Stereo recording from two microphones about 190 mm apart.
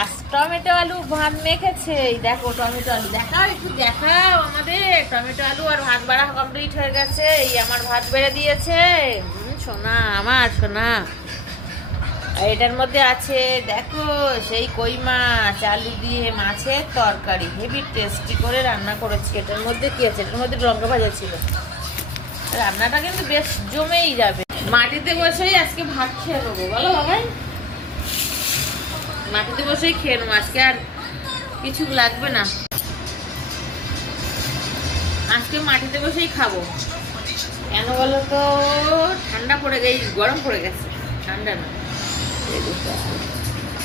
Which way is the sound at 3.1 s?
20° left (ahead or behind).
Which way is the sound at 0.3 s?
5° left (ahead or behind).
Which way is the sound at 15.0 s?
5° left (ahead or behind).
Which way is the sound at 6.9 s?
15° left (ahead or behind).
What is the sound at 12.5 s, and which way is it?
A woman's voice, 10° left (ahead or behind).